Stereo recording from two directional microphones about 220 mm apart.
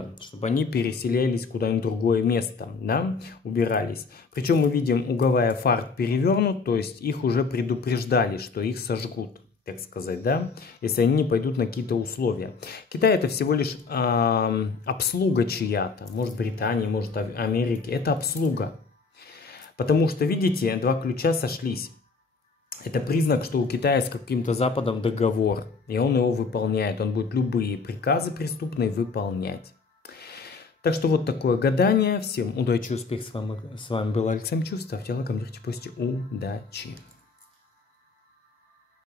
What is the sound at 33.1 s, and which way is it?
Speech, 25° left (ahead or behind).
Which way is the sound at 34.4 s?
45° left (ahead or behind).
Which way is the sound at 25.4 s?
45° left (ahead or behind).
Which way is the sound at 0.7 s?
45° left (ahead or behind).